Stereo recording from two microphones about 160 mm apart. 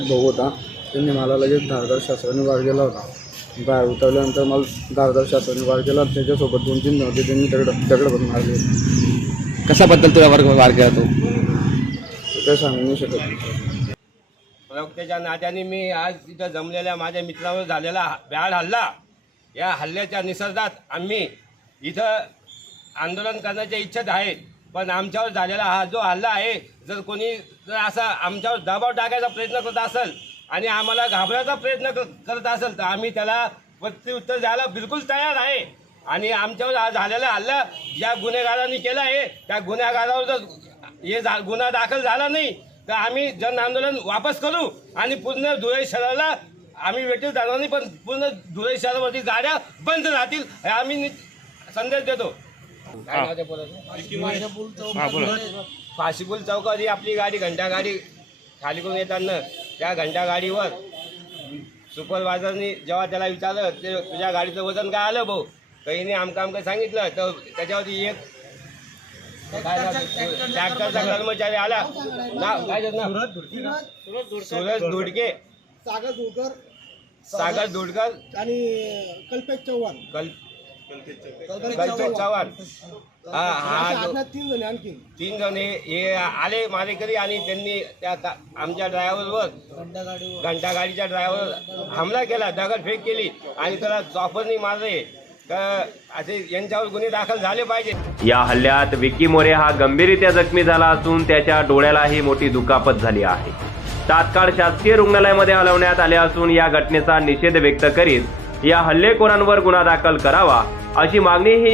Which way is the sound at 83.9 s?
70° right (ahead or behind).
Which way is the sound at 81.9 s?
5° left (ahead or behind).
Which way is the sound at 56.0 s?
Centre (ahead or behind).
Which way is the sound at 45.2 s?
5° left (ahead or behind).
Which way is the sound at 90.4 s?
10° left (ahead or behind).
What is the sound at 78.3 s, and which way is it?
Speech, 70° right (ahead or behind).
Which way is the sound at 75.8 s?
85° right.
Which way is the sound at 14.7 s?
5° left (ahead or behind).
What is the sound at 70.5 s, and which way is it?
A man's voice, centre (ahead or behind).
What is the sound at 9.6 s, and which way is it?
Speech, 45° right (ahead or behind).